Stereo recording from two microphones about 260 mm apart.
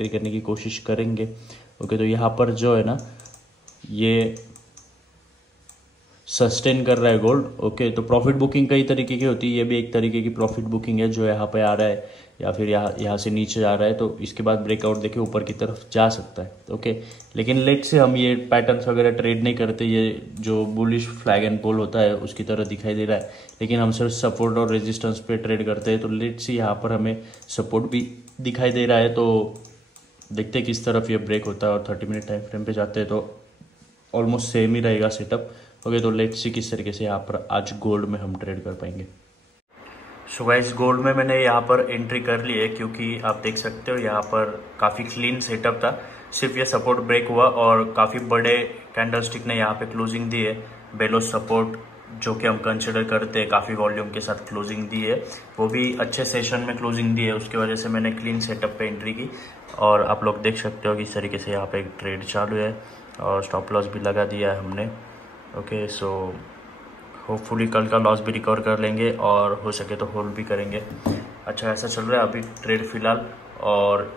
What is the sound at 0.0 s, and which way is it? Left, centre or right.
Speech, left.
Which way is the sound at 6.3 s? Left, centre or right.
Centre.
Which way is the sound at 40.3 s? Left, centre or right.
Centre.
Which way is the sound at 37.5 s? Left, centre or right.
Centre.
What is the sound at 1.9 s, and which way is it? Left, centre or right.
Speech, left.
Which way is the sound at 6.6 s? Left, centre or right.
Left.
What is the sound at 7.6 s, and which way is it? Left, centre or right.
A man's voice, centre.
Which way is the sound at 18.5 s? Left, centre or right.
Centre.